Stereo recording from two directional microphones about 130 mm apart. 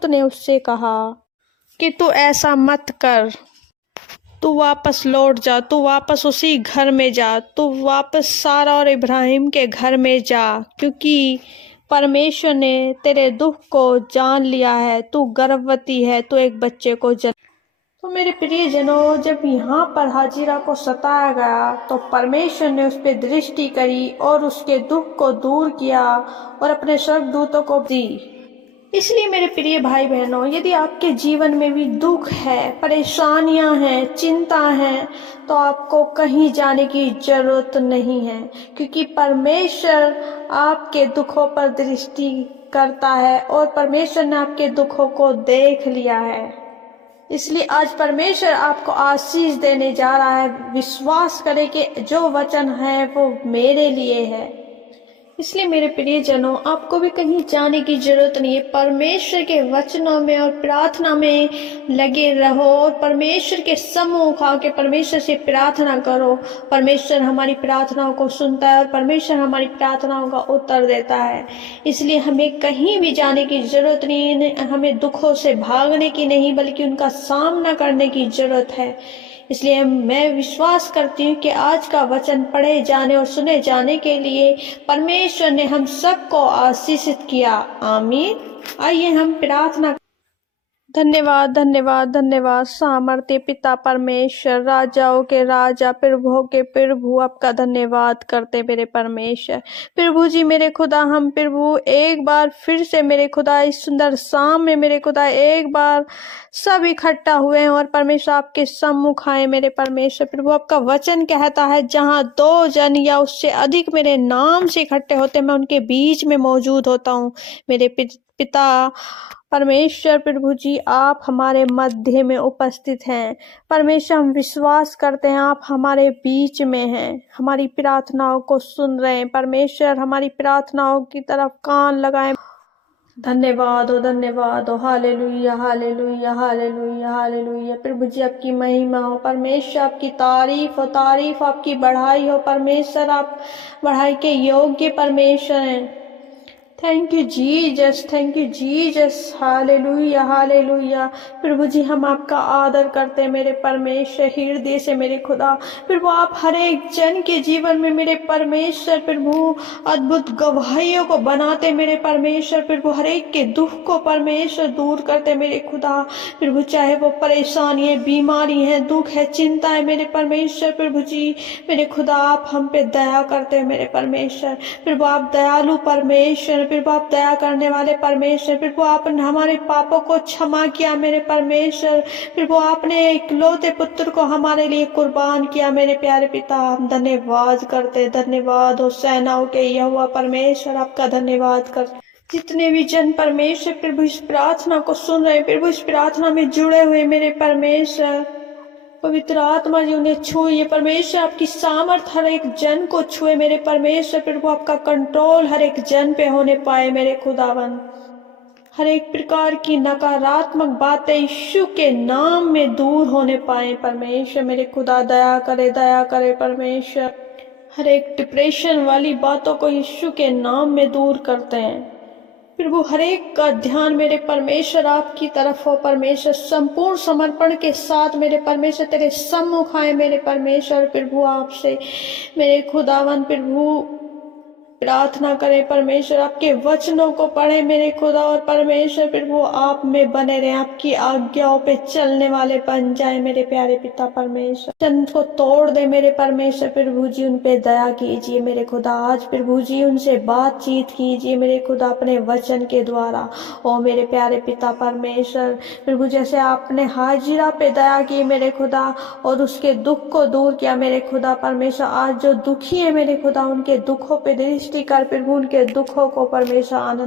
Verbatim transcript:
ने उससे कहा कि तू ऐसा मत कर, तू वापस लौट जा, तू वापस उसी घर में जा, तू वापस सारा और इब्राहिम के घर में जा, क्योंकि परमेश्वर ने तेरे दुख को जान लिया है, तू गर्भवती है, तू एक बच्चे को जन्म। तो मेरे प्रियजनों, जब यहाँ पर हाजिरा को सताया गया तो परमेश्वर ने उस पर दृष्टि करी और उसके दुख को दूर किया और अपने स्वर्गदूतों को दी। इसलिए मेरे प्रिय भाई बहनों, यदि आपके जीवन में भी दुख है, परेशानियां हैं, चिंता हैं, तो आपको कहीं जाने की जरूरत नहीं है, क्योंकि परमेश्वर आपके दुखों पर दृष्टि करता है और परमेश्वर ने आपके दुखों को देख लिया है। इसलिए आज परमेश्वर आपको आशीष देने जा रहा है। विश्वास करें कि जो वचन है वो मेरे लिए है। इसलिए मेरे प्रियजनों, आपको भी कहीं जाने की जरूरत नहीं है। परमेश्वर के वचनों में और प्रार्थना में लगे रहो और परमेश्वर के सम्मुख आके परमेश्वर से प्रार्थना करो। परमेश्वर हमारी प्रार्थनाओं को सुनता है और परमेश्वर हमारी प्रार्थनाओं का उत्तर देता है। इसलिए हमें कहीं भी जाने की जरूरत नहीं है, हमें दुखों से भागने की नहीं बल्कि उनका सामना करने की जरूरत है। इसलिए मैं विश्वास करती हूँ कि आज का वचन पढ़े जाने और सुने जाने के लिए परमेश्वर ने हम सबको आशीषित किया। आमीन। आइए हम प्रार्थना। धन्यवाद धन्यवाद धन्यवाद सामर्थ्य पिता परमेश्वर, राजाओं के राजा, प्रभुओं के प्रभु, आपका धन्यवाद करते मेरे परमेश्वर। प्रभु जी मेरे खुदा, हम प्रभु एक बार फिर से मेरे खुदा इस सुंदर शाम में मेरे खुदा एक बार सब इकट्ठा हुए हैं और परमेश्वर आपके सम्मुख आए मेरे परमेश्वर। प्रभु आपका वचन कहता है, जहाँ दो जन या उससे अधिक मेरे नाम से इकट्ठे होते मैं उनके बीच में मौजूद होता हूँ। मेरे पिता परमेश्वर, प्रभु जी आप हमारे मध्य में उपस्थित हैं। परमेश्वर हम विश्वास करते हैं आप हमारे बीच में हैं, हमारी प्रार्थनाओं को सुन रहे हैं। परमेश्वर हमारी प्रार्थनाओं की तरफ कान लगाएं। धन्यवाद हो धन्यवाद हो हालेलुया हालेलुया हालेलुया हालेलुया। प्रभु जी आपकी महिमा हो, परमेश्वर आपकी तारीफ हो, तारीफ आपकी बढ़ाई हो। परमेश्वर आप बढ़ाई के योग्य परमेश्वर हैं। Thank you Jesus, thank you Jesus, hallelujah hallelujah. प्रभु जी हम आपका आदर करते हैं मेरे परमेश्वर हृदय से मेरे खुदा। प्रभु आप हर एक जन के जीवन में मेरे परमेश्वर प्रभु अद्भुत गवाहियों को बनाते मेरे परमेश्वर। प्रभु हर एक के दुख को परमेश्वर दूर करते मेरे खुदा। प्रभु चाहे वो परेशानी है, बीमारी है, दुख है, चिंता है मेरे परमेश्वर। प्रभु जी मेरे खुदा आप हम पे दया करते हैं मेरे परमेश्वर। प्रभु आप दयालु परमेश्वर, प्रभु आप दया करने वाले परमेश्वर। प्रभु आपने हमारे पापों को क्षमा किया मेरे परमेश्वर। प्रभु आपने इकलौते पुत्र को हमारे लिए कुर्बान किया मेरे प्यारे पिता। हम धन्यवाद करते, धन्यवाद हो सेनाओं के यहोवा परमेश्वर, आपका धन्यवाद करते। जितने भी जन परमेश्वर प्रभु इस प्रार्थना को सुन रहे, प्रभु इस प्रार्थना में जुड़े हुए मेरे परमेश्वर, पवित्र आत्मा जी उन्हें छुए परमेश्वर। आपकी सामर्थ हर एक जन को छुए मेरे परमेश्वर। प्रभु आपका कंट्रोल हर एक जन पे होने पाए मेरे खुदावन। हर एक प्रकार की नकारात्मक बातें यीशु के नाम में दूर होने पाए परमेश्वर। मेरे खुदा दया करे, दया करे परमेश्वर। हर एक डिप्रेशन वाली बातों को यीशु के नाम में दूर करते हैं प्रभु। हर एक का ध्यान मेरे परमेश्वर आपकी तरफ हो परमेश्वर। संपूर्ण समर्पण के साथ मेरे परमेश्वर तेरे सम्मुख आए मेरे परमेश्वर। प्रभु आपसे मेरे खुदावन प्रभु प्रार्थना करें परमेश्वर, आपके वचनों को पढ़े मेरे खुदा और परमेश्वर प्रभु आप में बने रहे, आपकी आज्ञाओं पे चलने वाले बन जाए मेरे प्यारे पिता परमेश्वर। चंद को तोड़ दे मेरे परमेश्वर प्रभु जी, उन पे दया कीजिए मेरे खुदा। आज प्रभु जी उनसे बातचीत कीजिए मेरे खुदा अपने वचन के द्वारा। ओ मेरे प्यारे पिता परमेश्वर प्रभु, जैसे आपने हाजिरा पे दया की मेरे खुदा और उसके दुख को दूर किया मेरे खुदा परमेश्वर, आज जो दुखी है मेरे खुदा उनके दुखों पे दृष्टि कर प्रभु, उनके दुखों को परमेश्वर आनंद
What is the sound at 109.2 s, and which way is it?
Speech, 30° left (ahead or behind).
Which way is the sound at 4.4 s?
65° left (ahead or behind).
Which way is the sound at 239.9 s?
45° left (ahead or behind).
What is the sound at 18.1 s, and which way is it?
A woman's voice, 50° left (ahead or behind).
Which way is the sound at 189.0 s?
50° left (ahead or behind).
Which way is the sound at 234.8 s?
45° left (ahead or behind).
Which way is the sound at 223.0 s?
50° left (ahead or behind).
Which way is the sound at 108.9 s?
10° left (ahead or behind).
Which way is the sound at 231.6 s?
45° left (ahead or behind).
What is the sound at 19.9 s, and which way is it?
A woman's voice, 35° left (ahead or behind).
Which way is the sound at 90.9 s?
35° left (ahead or behind).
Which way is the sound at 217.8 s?
55° left (ahead or behind).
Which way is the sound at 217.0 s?
25° left (ahead or behind).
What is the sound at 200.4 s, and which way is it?
Speech, 45° left (ahead or behind).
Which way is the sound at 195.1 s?
50° left (ahead or behind).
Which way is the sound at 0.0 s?
30° left (ahead or behind).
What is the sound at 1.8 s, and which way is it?
A woman's voice, 70° left (ahead or behind).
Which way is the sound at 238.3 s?
45° left (ahead or behind).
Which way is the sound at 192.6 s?
50° left (ahead or behind).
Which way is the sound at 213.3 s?
50° left (ahead or behind).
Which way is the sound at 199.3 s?
45° left (ahead or behind).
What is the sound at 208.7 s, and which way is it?
Speech, 55° left (ahead or behind).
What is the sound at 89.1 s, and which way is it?
A woman's voice, 45° left (ahead or behind).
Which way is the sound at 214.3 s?
30° left (ahead or behind).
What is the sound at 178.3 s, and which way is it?
A man's voice, 40° left (ahead or behind).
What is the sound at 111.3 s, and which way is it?
A woman's voice, 35° left (ahead or behind).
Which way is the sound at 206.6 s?
50° left (ahead or behind).